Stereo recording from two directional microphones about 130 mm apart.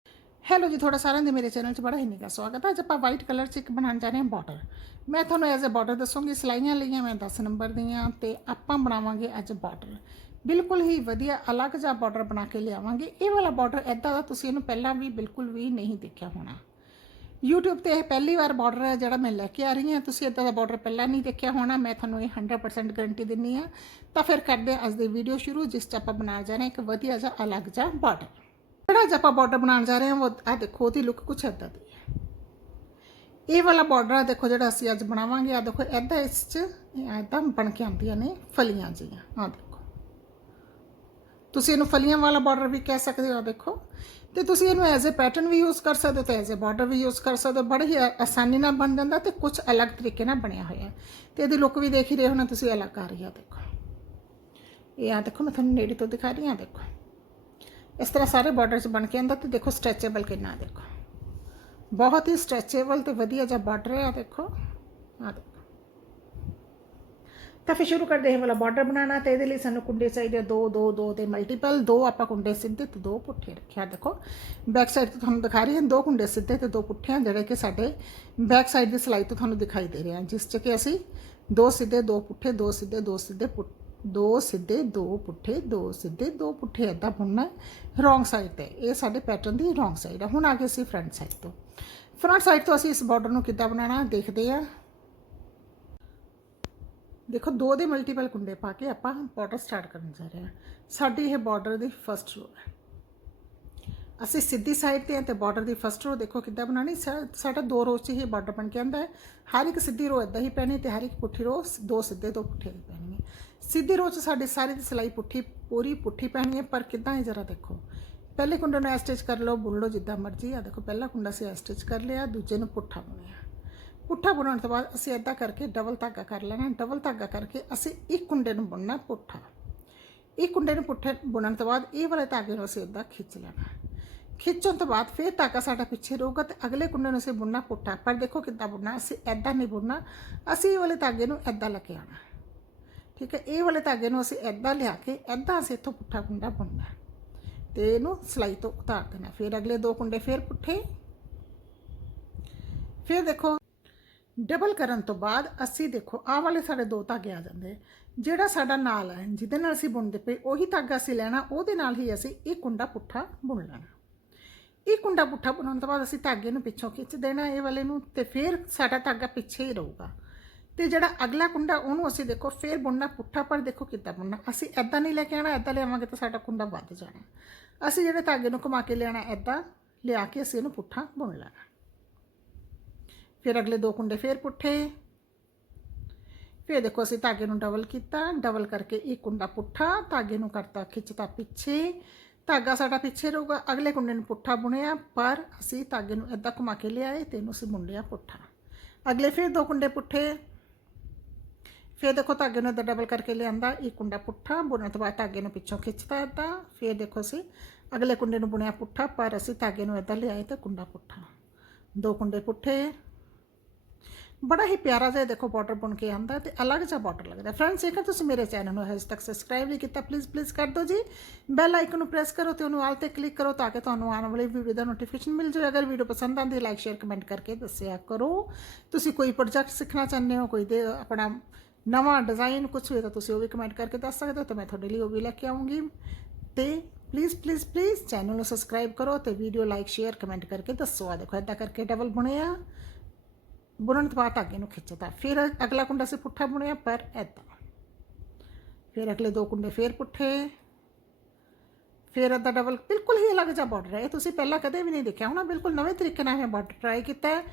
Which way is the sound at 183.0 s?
15° right (ahead or behind).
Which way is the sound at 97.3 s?
25° right (ahead or behind).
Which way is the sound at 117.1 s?
25° right (ahead or behind).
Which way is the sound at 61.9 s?
30° right (ahead or behind).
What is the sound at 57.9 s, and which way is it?
A woman's voice, 25° right (ahead or behind).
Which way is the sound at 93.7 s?
35° right (ahead or behind).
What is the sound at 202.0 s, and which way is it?
A woman's voice, 20° right (ahead or behind).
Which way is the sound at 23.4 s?
40° right (ahead or behind).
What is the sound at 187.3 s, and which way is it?
A woman's voice, 15° right (ahead or behind).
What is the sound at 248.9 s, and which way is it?
Speech, 25° right (ahead or behind).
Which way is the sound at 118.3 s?
25° right (ahead or behind).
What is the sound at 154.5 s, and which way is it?
A woman's voice, 10° right (ahead or behind).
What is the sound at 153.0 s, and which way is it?
A woman's voice, 25° right (ahead or behind).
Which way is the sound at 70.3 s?
15° right (ahead or behind).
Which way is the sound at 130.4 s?
25° right (ahead or behind).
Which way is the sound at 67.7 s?
10° right (ahead or behind).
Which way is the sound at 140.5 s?
20° right (ahead or behind).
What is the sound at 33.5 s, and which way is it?
A woman's voice, 30° right (ahead or behind).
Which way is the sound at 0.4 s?
40° right (ahead or behind).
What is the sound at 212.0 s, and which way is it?
A woman's voice, 25° right (ahead or behind).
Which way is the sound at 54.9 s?
30° right (ahead or behind).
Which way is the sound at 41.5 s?
25° right (ahead or behind).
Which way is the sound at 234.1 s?
25° right (ahead or behind).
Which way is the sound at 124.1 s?
25° right (ahead or behind).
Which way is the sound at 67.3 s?
25° right (ahead or behind).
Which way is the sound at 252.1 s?
20° right (ahead or behind).